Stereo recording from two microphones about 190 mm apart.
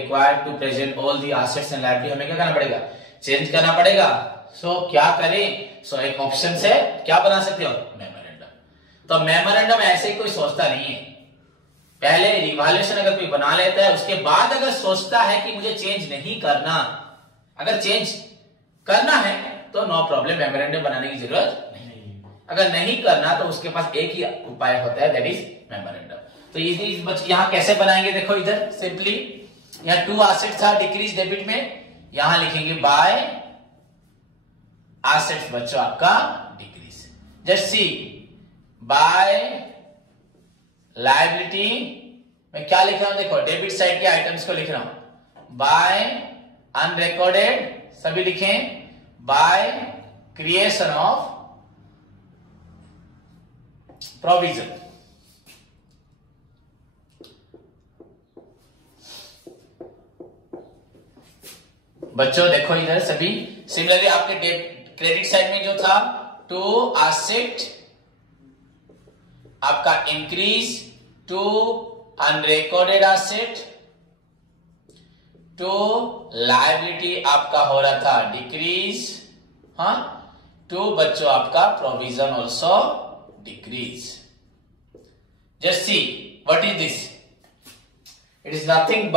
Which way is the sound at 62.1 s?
15° right (ahead or behind).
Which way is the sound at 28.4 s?
20° right (ahead or behind).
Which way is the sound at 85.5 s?
30° right (ahead or behind).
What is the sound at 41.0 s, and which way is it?
A man's voice, 15° right (ahead or behind).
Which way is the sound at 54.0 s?
15° right (ahead or behind).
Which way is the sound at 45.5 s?
15° right (ahead or behind).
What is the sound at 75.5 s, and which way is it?
Speech, 20° right (ahead or behind).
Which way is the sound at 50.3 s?
15° right (ahead or behind).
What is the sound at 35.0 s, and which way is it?
A man's voice, 15° right (ahead or behind).